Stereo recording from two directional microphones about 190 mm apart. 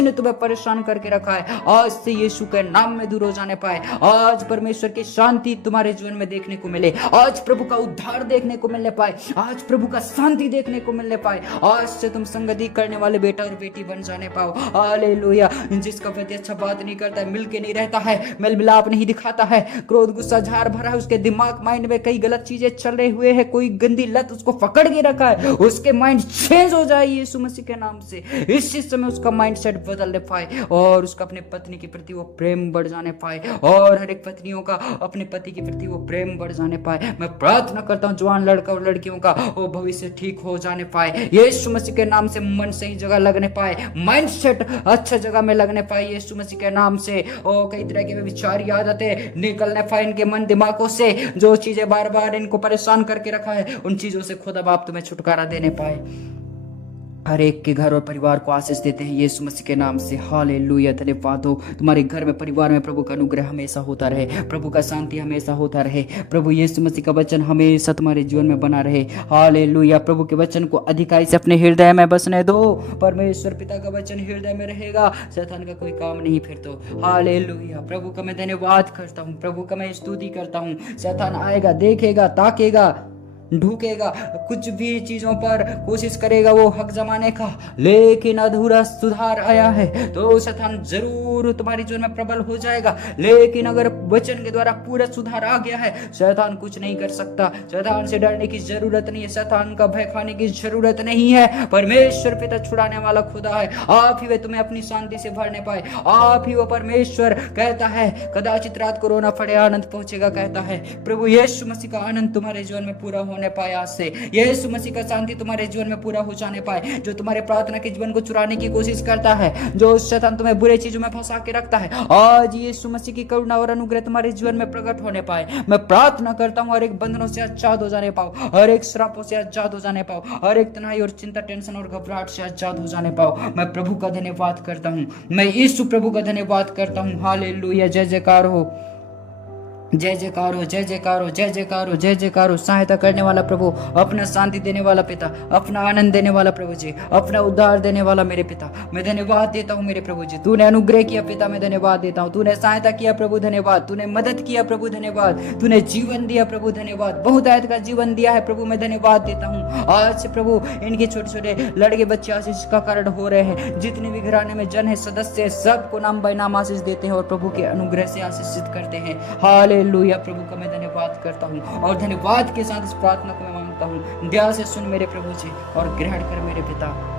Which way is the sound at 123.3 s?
35° left (ahead or behind).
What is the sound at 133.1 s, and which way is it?
Speech, 60° left (ahead or behind).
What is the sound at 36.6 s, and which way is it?
Speech, 45° left (ahead or behind).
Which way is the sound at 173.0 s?
55° left (ahead or behind).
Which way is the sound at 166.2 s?
20° left (ahead or behind).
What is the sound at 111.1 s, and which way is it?
Speech, 55° left (ahead or behind).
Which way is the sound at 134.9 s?
50° left (ahead or behind).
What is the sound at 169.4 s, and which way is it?
Speech, 45° left (ahead or behind).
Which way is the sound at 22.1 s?
40° left (ahead or behind).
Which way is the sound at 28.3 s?
50° left (ahead or behind).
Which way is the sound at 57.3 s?
55° left (ahead or behind).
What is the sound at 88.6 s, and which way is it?
A man's voice, 40° left (ahead or behind).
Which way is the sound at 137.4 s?
55° left (ahead or behind).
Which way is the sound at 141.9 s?
55° left (ahead or behind).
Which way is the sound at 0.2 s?
40° left (ahead or behind).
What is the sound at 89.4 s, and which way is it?
Speech, 50° left (ahead or behind).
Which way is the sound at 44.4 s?
40° left (ahead or behind).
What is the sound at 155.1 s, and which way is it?
A man's voice, 45° left (ahead or behind).